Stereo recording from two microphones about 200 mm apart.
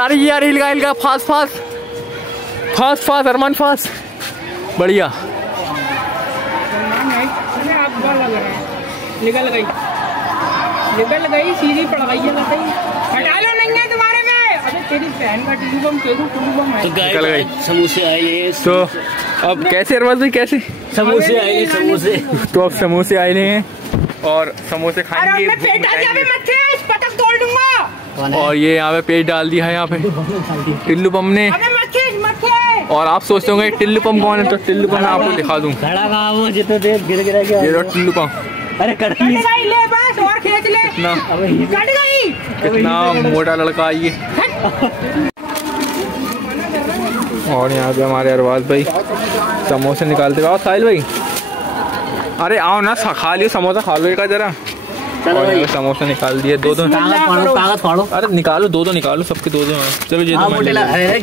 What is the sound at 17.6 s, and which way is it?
Speech, 55° right (ahead or behind).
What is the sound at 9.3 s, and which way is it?
Speech, 55° right (ahead or behind).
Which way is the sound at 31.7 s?
30° right (ahead or behind).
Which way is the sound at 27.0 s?
45° right (ahead or behind).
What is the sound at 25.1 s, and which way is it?
A man's voice, 15° left (ahead or behind).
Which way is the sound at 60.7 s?
Centre (ahead or behind).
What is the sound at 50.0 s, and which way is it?
Speech, 10° right (ahead or behind).